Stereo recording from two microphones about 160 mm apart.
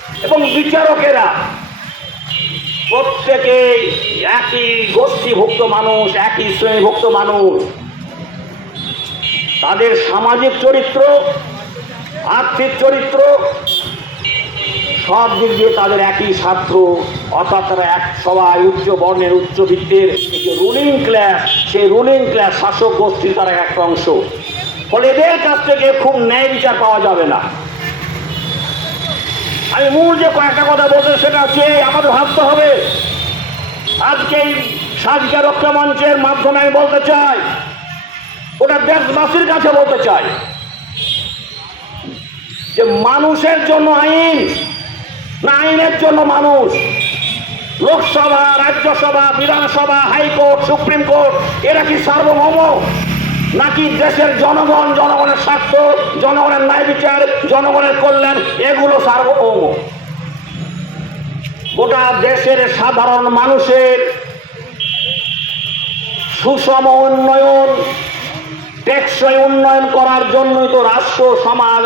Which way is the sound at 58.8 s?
45° right (ahead or behind).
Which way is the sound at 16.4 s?
35° right (ahead or behind).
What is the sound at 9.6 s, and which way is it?
A man's voice, 20° right (ahead or behind).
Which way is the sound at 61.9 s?
25° right (ahead or behind).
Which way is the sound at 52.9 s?
55° left (ahead or behind).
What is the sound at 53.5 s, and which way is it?
A man's voice, 20° right (ahead or behind).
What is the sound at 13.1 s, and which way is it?
A man's voice, 35° right (ahead or behind).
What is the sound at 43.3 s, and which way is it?
A man's voice, 20° right (ahead or behind).